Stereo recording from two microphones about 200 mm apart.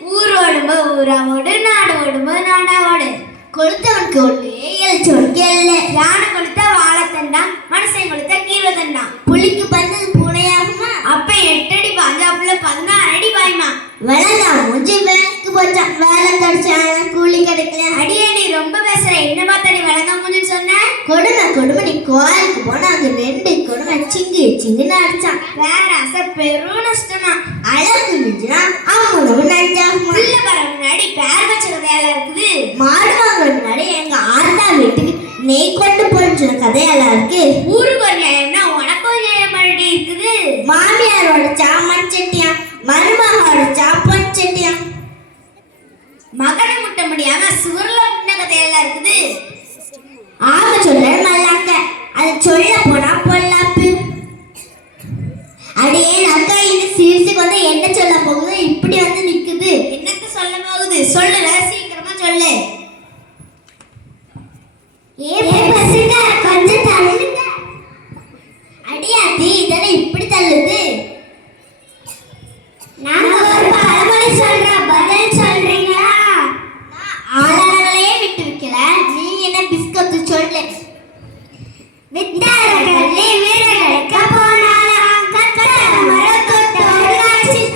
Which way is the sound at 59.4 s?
70° right (ahead or behind).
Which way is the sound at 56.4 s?
70° right (ahead or behind).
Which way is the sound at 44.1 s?
70° right (ahead or behind).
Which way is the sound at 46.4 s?
70° right (ahead or behind).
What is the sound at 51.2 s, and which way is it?
Child singing, 70° right (ahead or behind).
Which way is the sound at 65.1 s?
70° right (ahead or behind).